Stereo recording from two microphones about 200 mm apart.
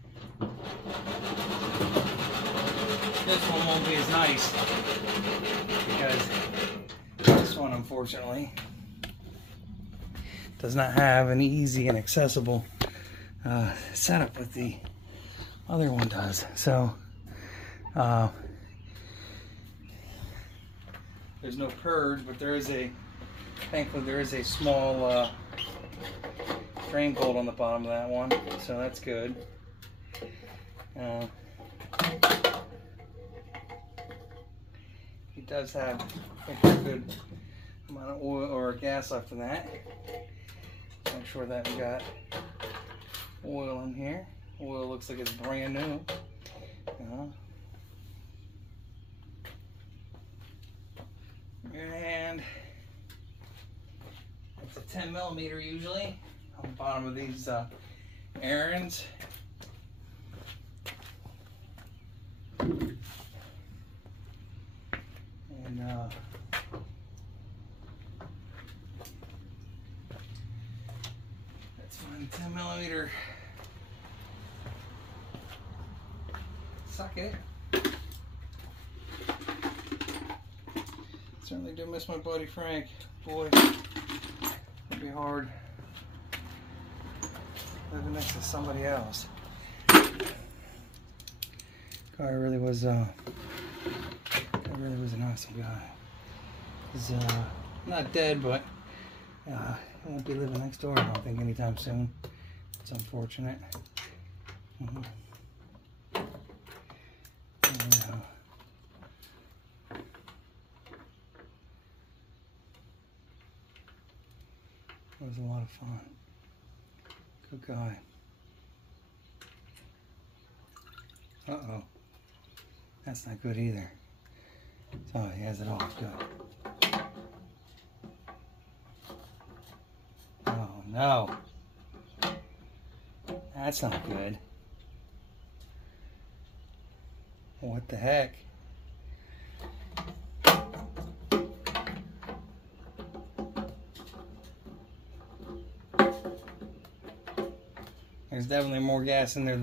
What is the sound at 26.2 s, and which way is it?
Speech, 5° left (ahead or behind).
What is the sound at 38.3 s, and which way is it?
Speech, 10° left (ahead or behind).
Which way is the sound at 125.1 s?
40° right (ahead or behind).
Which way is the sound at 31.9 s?
10° left (ahead or behind).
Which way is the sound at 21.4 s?
30° left (ahead or behind).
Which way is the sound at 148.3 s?
40° right (ahead or behind).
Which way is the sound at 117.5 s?
45° right (ahead or behind).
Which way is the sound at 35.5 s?
5° left (ahead or behind).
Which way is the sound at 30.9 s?
5° left (ahead or behind).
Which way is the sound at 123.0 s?
45° right (ahead or behind).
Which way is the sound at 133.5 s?
30° right (ahead or behind).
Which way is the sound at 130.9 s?
25° right (ahead or behind).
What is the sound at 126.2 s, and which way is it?
Mechanisms, 10° left (ahead or behind).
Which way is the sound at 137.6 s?
40° right (ahead or behind).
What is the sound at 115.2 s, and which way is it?
Speech, 45° right (ahead or behind).